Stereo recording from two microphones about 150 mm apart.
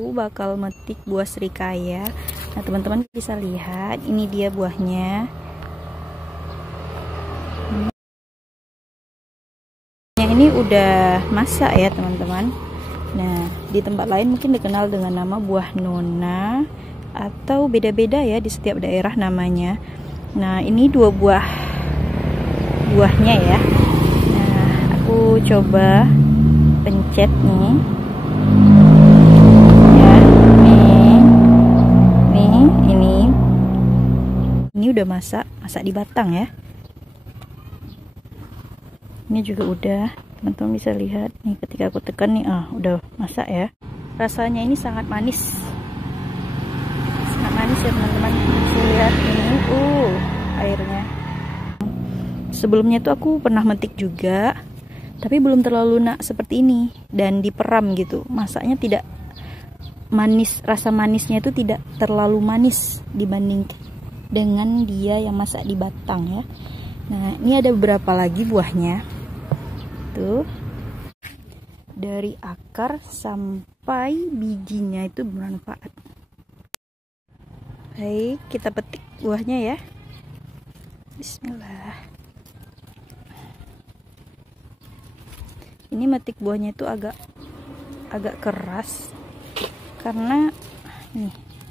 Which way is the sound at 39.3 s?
10° left (ahead or behind).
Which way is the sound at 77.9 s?
Centre (ahead or behind).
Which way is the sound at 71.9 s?
10° right (ahead or behind).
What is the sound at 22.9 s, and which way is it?
Speech, 5° left (ahead or behind).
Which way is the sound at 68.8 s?
20° right (ahead or behind).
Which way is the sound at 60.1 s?
10° right (ahead or behind).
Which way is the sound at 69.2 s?
10° right (ahead or behind).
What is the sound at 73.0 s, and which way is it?
A woman's voice, 40° right (ahead or behind).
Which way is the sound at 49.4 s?
10° left (ahead or behind).